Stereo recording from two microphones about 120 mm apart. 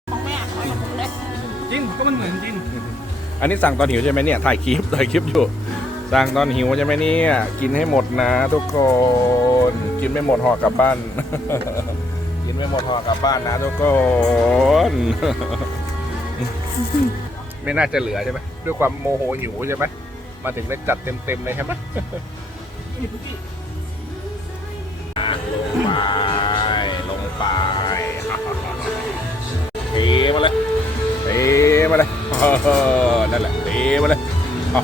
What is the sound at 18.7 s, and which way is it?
Speech, 20° right (ahead or behind).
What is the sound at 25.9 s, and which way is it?
Music, 45° left (ahead or behind).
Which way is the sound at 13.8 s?
20° left (ahead or behind).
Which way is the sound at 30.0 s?
40° left (ahead or behind).